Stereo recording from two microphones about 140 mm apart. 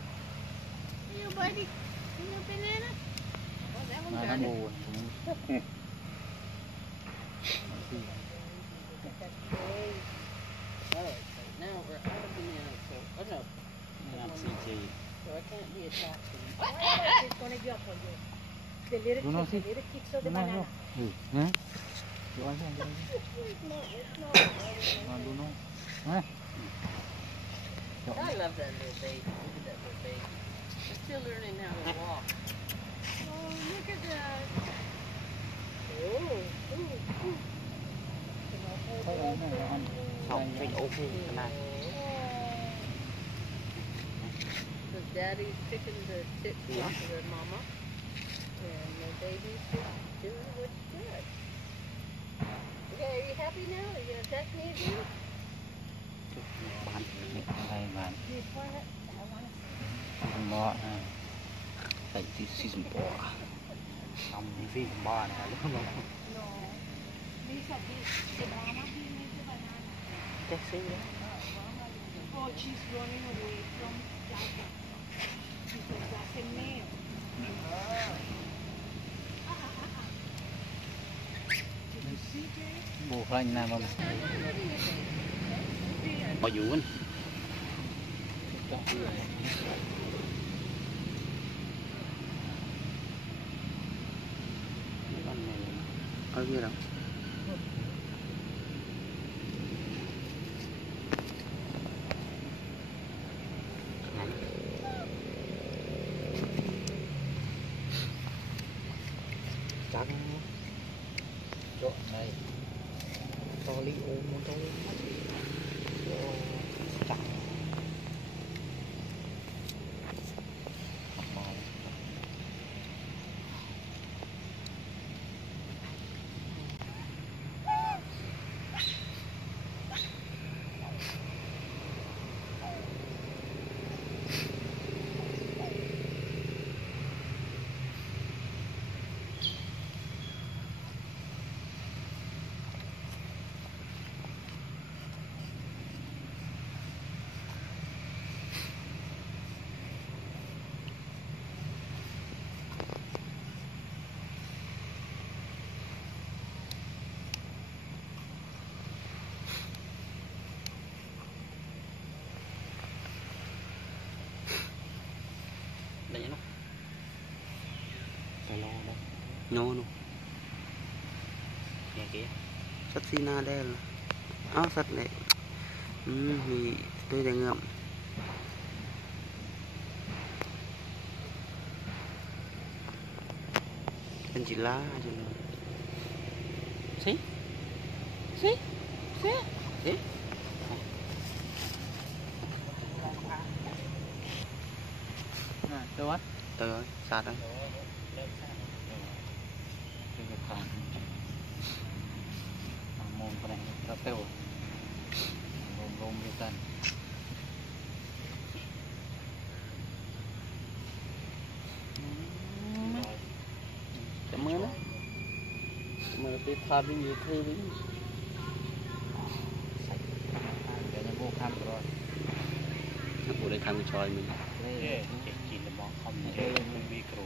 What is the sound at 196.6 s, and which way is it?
Speech, 15° right (ahead or behind).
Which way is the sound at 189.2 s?
35° right (ahead or behind).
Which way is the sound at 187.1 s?
35° right (ahead or behind).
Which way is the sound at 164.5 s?
15° right (ahead or behind).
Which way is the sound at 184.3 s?
15° right (ahead or behind).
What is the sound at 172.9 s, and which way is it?
Speech, 15° right (ahead or behind).